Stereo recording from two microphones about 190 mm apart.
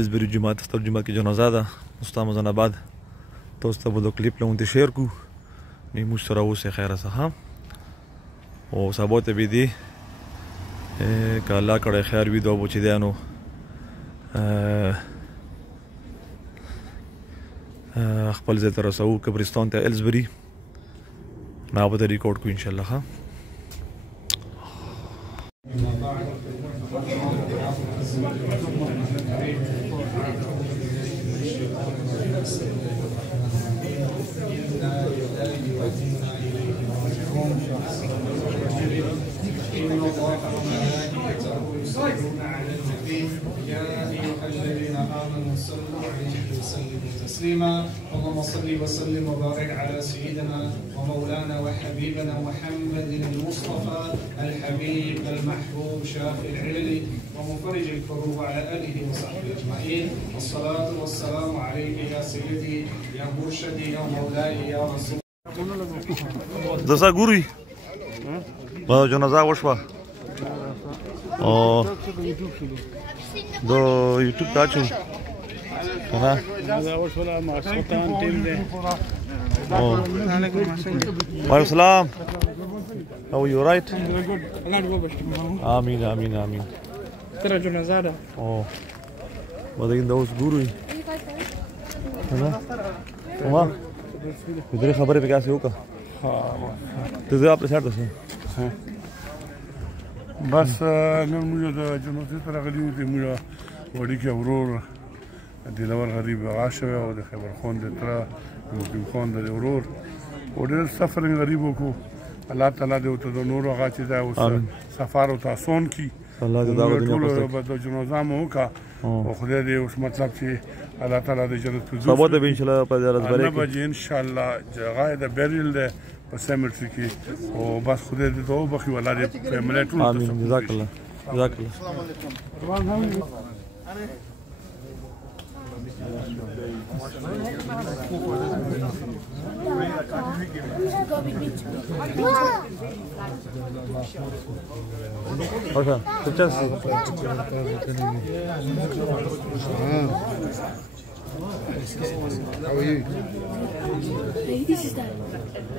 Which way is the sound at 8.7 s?
5° right (ahead or behind).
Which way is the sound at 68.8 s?
35° right (ahead or behind).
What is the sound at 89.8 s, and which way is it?
A man's voice, 10° right (ahead or behind).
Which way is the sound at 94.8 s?
5° right (ahead or behind).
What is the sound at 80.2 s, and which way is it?
Speech, 65° right (ahead or behind).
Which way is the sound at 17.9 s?
5° right (ahead or behind).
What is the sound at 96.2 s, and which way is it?
Speech, 40° left (ahead or behind).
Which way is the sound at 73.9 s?
15° right (ahead or behind).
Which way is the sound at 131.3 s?
15° left (ahead or behind).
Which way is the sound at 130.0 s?
20° right (ahead or behind).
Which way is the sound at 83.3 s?
Centre (ahead or behind).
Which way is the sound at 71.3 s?
Centre (ahead or behind).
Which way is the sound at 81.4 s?
5° right (ahead or behind).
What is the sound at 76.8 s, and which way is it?
Speech, 60° right (ahead or behind).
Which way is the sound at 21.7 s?
10° right (ahead or behind).